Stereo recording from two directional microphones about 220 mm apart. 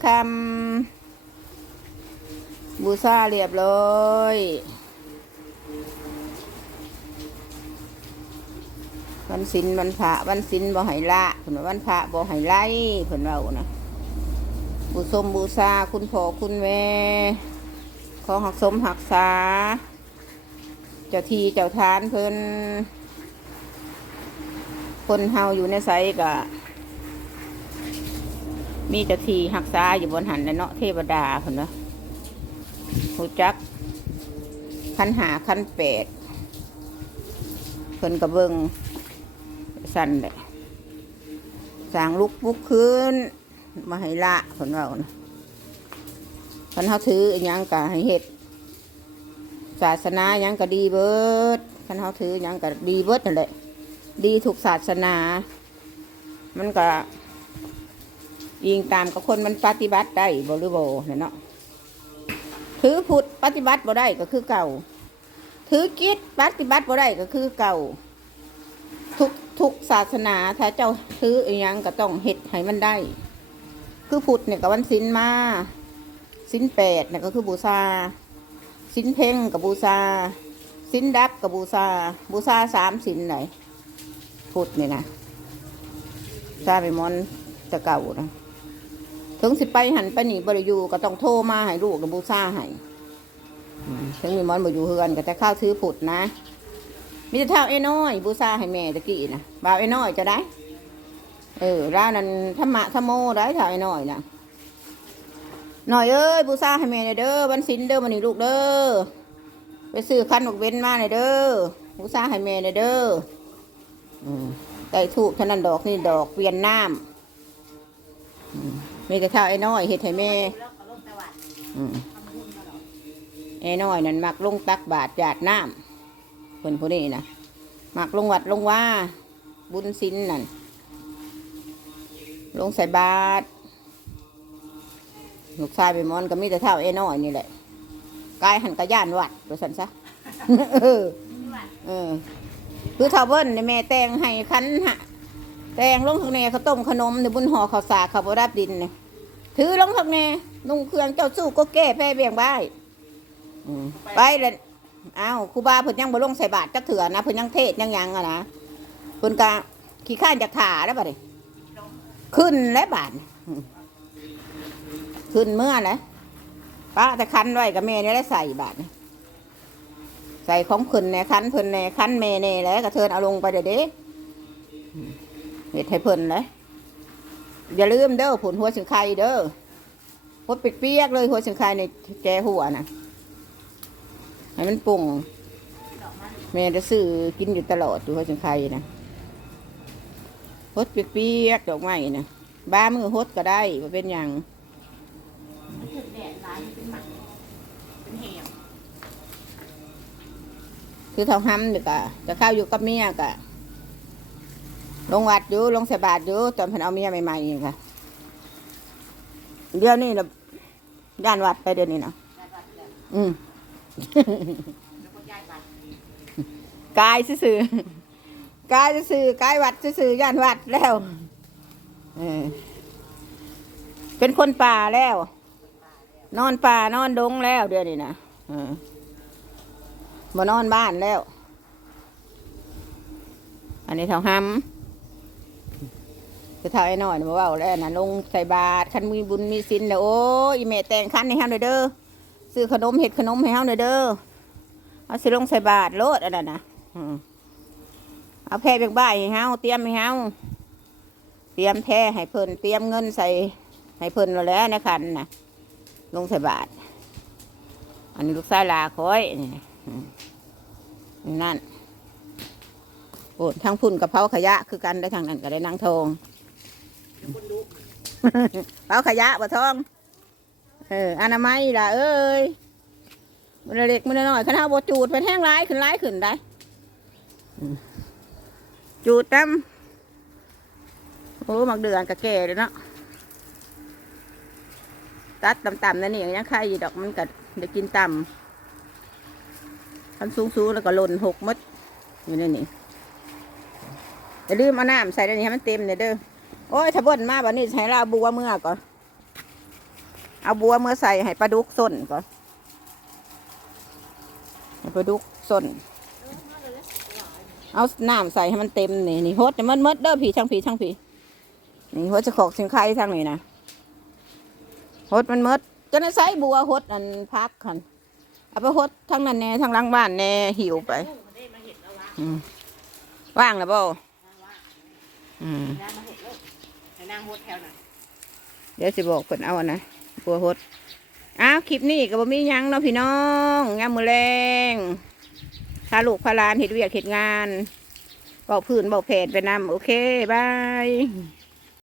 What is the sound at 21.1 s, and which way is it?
A woman's voice, 20° right (ahead or behind).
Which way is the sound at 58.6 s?
20° right (ahead or behind).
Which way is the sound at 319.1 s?
25° right (ahead or behind).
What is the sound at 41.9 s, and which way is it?
Speech, 10° right (ahead or behind).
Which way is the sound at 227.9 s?
5° right (ahead or behind).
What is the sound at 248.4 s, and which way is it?
A woman's voice, 10° right (ahead or behind).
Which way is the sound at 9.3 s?
15° right (ahead or behind).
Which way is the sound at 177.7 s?
10° right (ahead or behind).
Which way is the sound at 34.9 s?
15° right (ahead or behind).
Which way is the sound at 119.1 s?
20° right (ahead or behind).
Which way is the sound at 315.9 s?
20° right (ahead or behind).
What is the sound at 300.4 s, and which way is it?
Speech, 5° left (ahead or behind).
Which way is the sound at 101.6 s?
20° right (ahead or behind).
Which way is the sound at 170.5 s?
15° right (ahead or behind).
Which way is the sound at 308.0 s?
20° right (ahead or behind).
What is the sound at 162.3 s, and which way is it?
A woman's voice, 15° right (ahead or behind).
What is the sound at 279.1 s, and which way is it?
Speech, 10° left (ahead or behind).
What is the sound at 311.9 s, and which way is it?
Speech, 15° right (ahead or behind).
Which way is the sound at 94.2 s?
20° right (ahead or behind).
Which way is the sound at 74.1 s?
15° right (ahead or behind).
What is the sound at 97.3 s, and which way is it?
Speech, 20° right (ahead or behind).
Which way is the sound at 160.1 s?
15° right (ahead or behind).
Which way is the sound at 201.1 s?
20° right (ahead or behind).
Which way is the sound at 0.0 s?
15° right (ahead or behind).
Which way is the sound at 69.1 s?
20° right (ahead or behind).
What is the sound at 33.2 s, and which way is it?
Speech, 10° right (ahead or behind).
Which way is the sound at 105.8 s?
10° right (ahead or behind).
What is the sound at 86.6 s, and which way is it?
A woman's voice, 15° right (ahead or behind).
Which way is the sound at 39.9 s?
5° right (ahead or behind).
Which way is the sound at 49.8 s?
20° right (ahead or behind).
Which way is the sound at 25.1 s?
15° right (ahead or behind).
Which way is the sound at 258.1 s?
5° right (ahead or behind).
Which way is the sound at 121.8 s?
20° right (ahead or behind).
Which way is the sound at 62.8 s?
20° right (ahead or behind).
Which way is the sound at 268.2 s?
15° right (ahead or behind).